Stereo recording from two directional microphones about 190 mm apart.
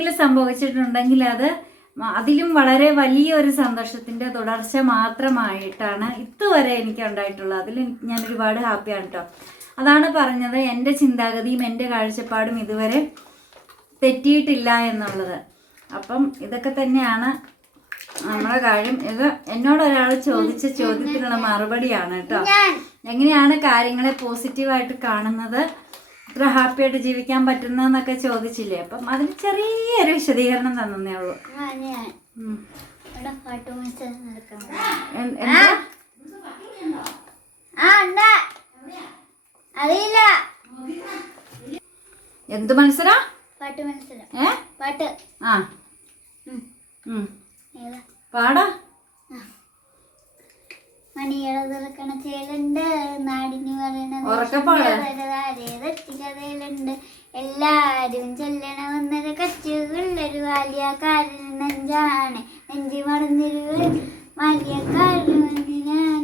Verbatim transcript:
സംഭവിച്ചിട്ടുണ്ടെങ്കിൽ അത് അതിലും വളരെ വലിയൊരു സന്തോഷത്തിൻ്റെ തുടർച്ച മാത്രമായിട്ടാണ് ഇതുവരെ എനിക്ക് ഉണ്ടായിട്ടുള്ളത്. അതിൽ ഞാൻ ഒരുപാട് ഹാപ്പിയാണ് കേട്ടോ. അതാണ് പറഞ്ഞത്, എൻ്റെ ചിന്താഗതിയും എൻ്റെ കാഴ്ചപ്പാടും ഇതുവരെ തെറ്റിയിട്ടില്ല എന്നുള്ളത്. അപ്പം ഇതൊക്കെ തന്നെയാണ് നമ്മളെ കാര്യം. ഇത് എന്നോട് ഒരാൾ ചോദിച്ച ചോദ്യത്തിനുള്ള മറുപടിയാണ് കേട്ടോ. എങ്ങനെയാണ് കാര്യങ്ങളെ പോസിറ്റീവായിട്ട് കാണുന്നത്, ഇത്ര ഹാപ്പി ആയിട്ട് ജീവിക്കാൻ പറ്റുന്നതെന്നൊക്കെ ചോദിച്ചില്ലേ? അപ്പം അതിന് ചെറിയൊരു വിശദീകരണം തന്നേ ഉള്ളൂ. എന്ത് മത്സരം? പാട്ട് മത്സരം. ഏ പാട്ട്. ആ പാടാ. മണികളതുറക്കണ ചേലുണ്ട്, നാടിന് പറയണത് കഥയിലുണ്ട്, എല്ലാരും ചൊല്ലണ ഒന്നര കച്ചുള്ളൊരു വാലിയക്കാരൻ നെഞ്ചാണ്, നെഞ്ചി മറന്നിരു വാലിയക്കാരൻ.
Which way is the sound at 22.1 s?
15° right (ahead or behind).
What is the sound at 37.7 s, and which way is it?
A child's voice, 15° left (ahead or behind).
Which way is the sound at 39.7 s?
10° left (ahead or behind).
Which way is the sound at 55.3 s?
5° left (ahead or behind).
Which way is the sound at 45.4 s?
20° right (ahead or behind).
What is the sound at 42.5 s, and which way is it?
A woman's voice, 15° right (ahead or behind).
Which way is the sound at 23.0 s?
15° right (ahead or behind).